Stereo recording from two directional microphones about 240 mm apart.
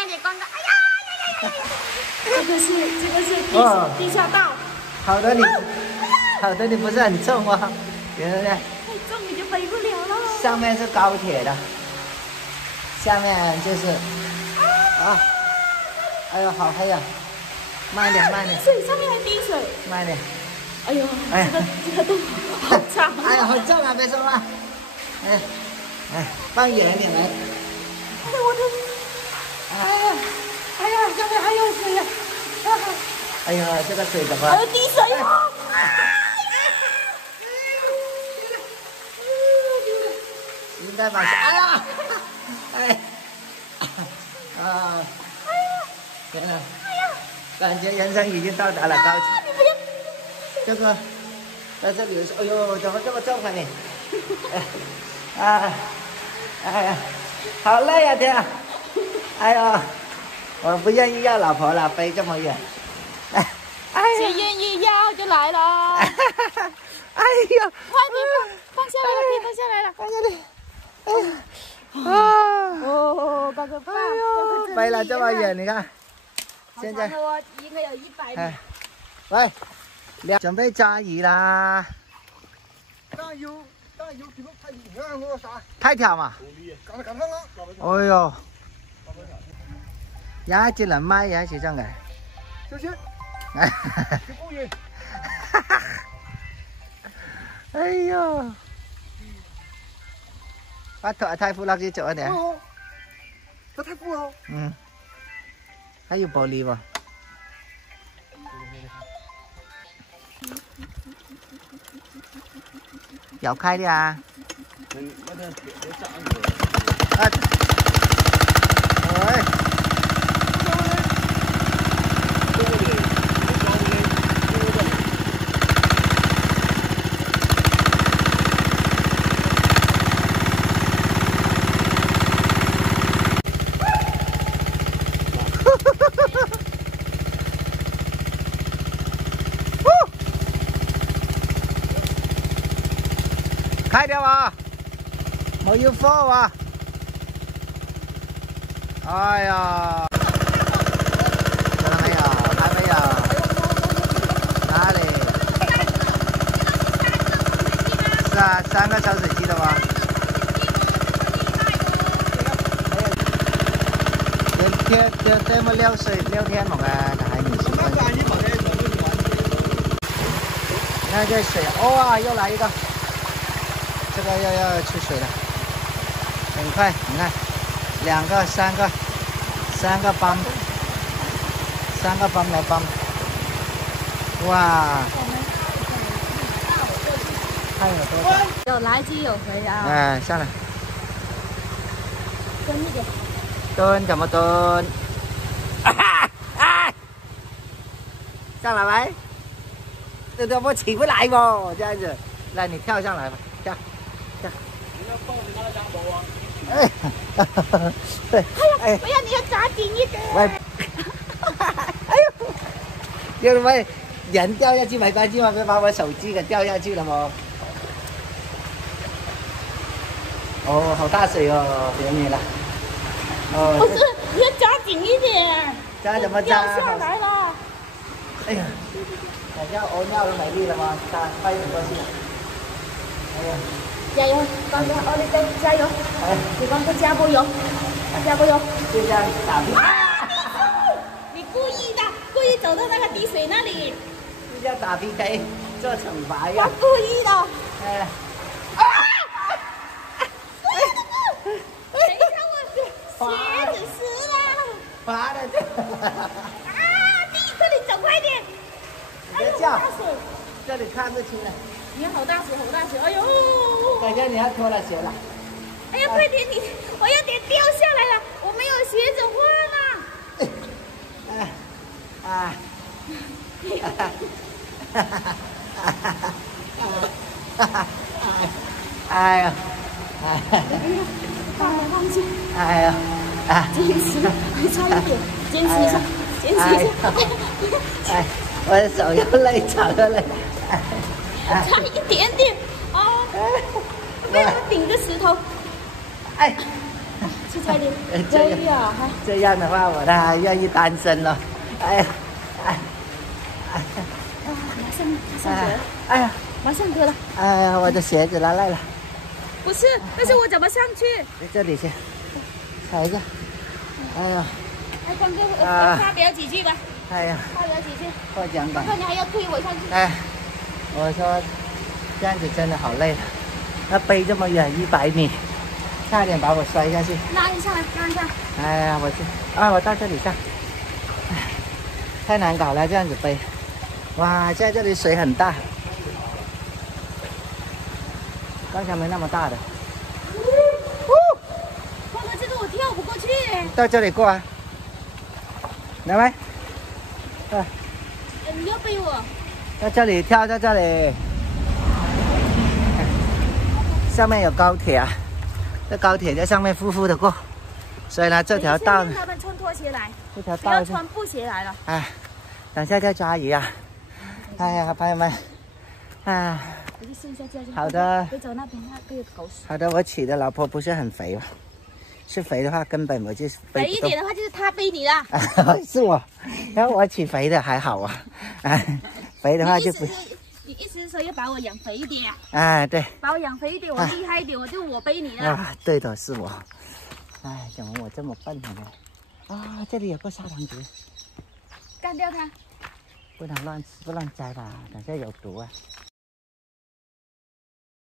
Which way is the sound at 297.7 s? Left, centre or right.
Centre.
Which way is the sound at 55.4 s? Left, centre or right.
Centre.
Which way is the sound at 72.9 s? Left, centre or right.
Centre.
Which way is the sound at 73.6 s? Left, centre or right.
Centre.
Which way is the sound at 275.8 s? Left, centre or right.
Centre.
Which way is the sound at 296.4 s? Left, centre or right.
Centre.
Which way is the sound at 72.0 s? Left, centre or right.
Centre.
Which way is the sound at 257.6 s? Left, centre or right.
Left.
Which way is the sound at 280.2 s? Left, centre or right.
Left.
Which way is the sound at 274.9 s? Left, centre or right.
Centre.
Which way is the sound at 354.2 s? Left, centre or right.
Centre.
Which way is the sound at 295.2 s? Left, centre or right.
Left.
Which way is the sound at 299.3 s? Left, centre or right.
Centre.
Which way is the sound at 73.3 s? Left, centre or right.
Centre.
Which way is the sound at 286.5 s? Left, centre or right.
Left.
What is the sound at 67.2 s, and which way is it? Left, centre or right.
Speech, centre.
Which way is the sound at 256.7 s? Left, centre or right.
Left.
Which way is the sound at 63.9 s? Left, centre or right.
Centre.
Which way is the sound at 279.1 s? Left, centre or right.
Centre.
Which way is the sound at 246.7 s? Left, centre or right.
Centre.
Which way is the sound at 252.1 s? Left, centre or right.
Left.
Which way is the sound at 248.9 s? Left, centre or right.
Centre.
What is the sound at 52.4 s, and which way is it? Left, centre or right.
Speech, right.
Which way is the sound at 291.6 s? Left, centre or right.
Left.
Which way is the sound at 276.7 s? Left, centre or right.
Right.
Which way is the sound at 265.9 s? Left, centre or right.
Left.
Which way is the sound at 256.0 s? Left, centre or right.
Centre.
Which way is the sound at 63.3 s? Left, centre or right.
Centre.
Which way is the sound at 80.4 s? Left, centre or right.
Right.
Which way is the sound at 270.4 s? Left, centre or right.
Centre.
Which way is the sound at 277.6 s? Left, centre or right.
Centre.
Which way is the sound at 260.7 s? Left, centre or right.
Centre.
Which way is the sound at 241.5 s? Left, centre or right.
Left.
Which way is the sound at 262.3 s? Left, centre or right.
Left.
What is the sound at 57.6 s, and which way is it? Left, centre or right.
A woman's voice, centre.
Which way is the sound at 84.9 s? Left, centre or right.
Centre.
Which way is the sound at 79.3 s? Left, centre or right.
Centre.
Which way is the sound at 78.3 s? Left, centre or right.
Centre.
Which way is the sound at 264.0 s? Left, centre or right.
Left.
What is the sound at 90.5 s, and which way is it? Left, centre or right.
Speech, right.